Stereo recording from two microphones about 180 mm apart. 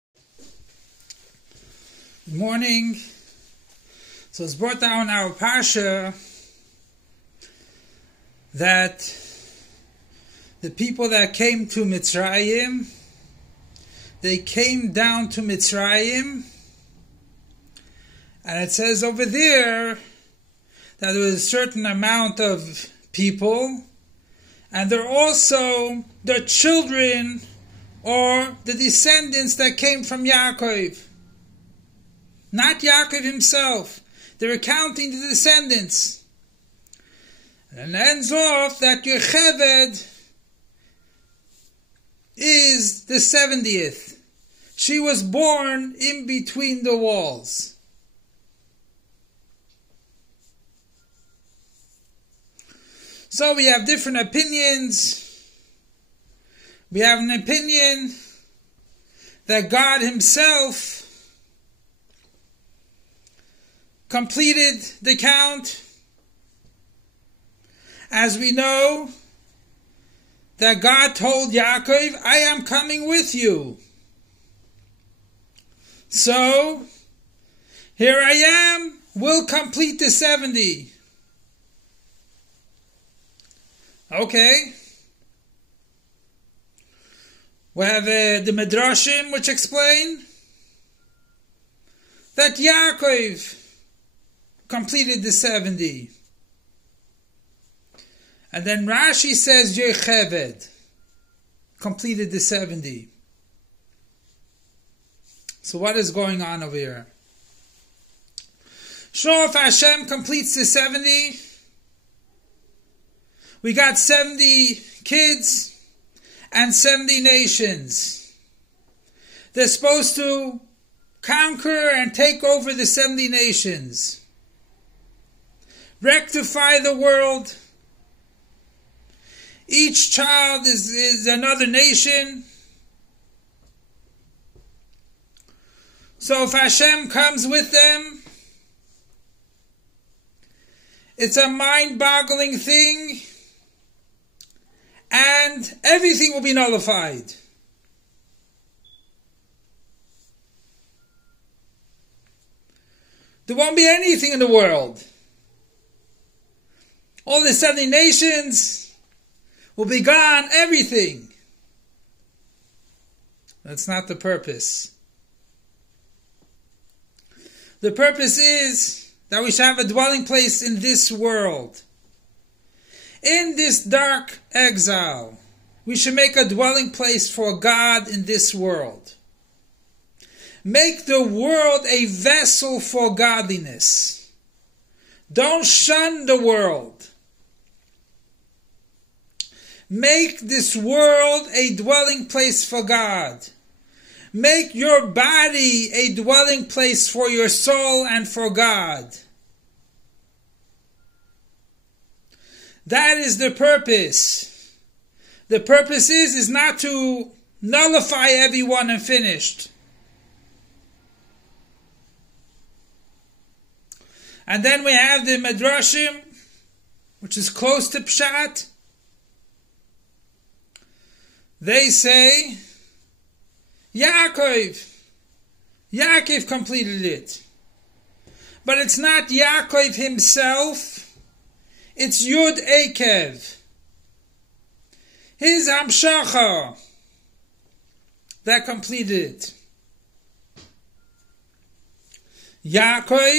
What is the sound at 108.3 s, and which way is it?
Speech, 20° left (ahead or behind).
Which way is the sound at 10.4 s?
15° left (ahead or behind).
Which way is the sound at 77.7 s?
15° left (ahead or behind).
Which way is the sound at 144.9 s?
10° left (ahead or behind).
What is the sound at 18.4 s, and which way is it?
Speech, 15° left (ahead or behind).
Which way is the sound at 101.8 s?
15° left (ahead or behind).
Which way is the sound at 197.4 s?
Centre (ahead or behind).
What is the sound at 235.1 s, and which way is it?
Speech, 20° left (ahead or behind).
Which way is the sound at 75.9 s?
15° left (ahead or behind).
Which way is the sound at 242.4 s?
15° left (ahead or behind).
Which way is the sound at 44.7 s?
15° left (ahead or behind).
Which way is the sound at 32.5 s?
15° left (ahead or behind).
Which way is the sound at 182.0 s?
Centre (ahead or behind).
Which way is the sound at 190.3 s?
15° left (ahead or behind).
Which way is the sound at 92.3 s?
15° left (ahead or behind).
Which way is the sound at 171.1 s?
15° left (ahead or behind).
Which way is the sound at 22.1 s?
15° left (ahead or behind).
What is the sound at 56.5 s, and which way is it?
A man's voice, 15° left (ahead or behind).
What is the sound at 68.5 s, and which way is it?
Speech, 15° left (ahead or behind).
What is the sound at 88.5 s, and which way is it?
Speech, 15° left (ahead or behind).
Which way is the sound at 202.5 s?
15° left (ahead or behind).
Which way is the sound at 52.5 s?
20° left (ahead or behind).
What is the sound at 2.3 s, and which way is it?
Speech, 15° left (ahead or behind).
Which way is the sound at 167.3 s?
15° left (ahead or behind).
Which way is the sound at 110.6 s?
15° left (ahead or behind).